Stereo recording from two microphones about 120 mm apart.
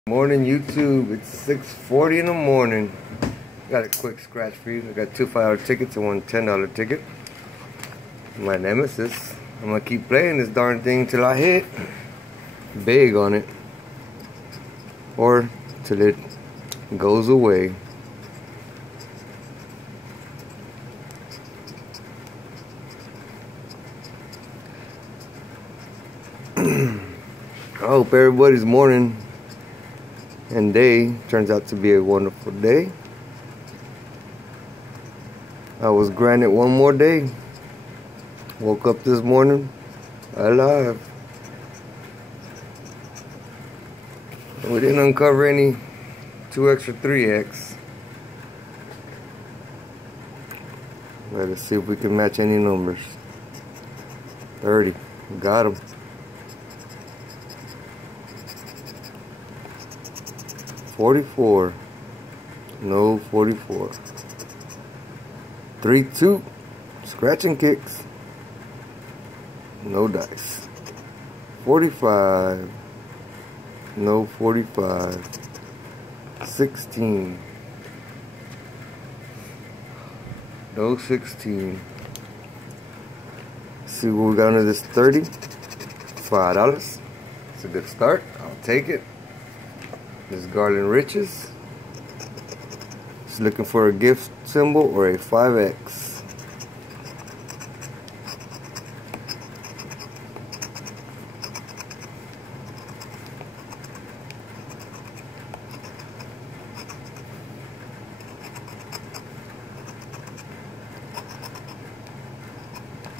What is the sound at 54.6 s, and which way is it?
Speech, 40° right (ahead or behind).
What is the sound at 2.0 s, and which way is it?
Speech, 10° left (ahead or behind).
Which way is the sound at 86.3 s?
30° right (ahead or behind).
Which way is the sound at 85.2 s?
5° right (ahead or behind).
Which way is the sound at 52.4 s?
45° right (ahead or behind).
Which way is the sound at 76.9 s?
30° right (ahead or behind).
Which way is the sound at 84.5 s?
35° right (ahead or behind).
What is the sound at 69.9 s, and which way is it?
Speech, 30° right (ahead or behind).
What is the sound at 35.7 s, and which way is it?
Speech, 25° right (ahead or behind).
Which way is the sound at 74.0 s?
35° right (ahead or behind).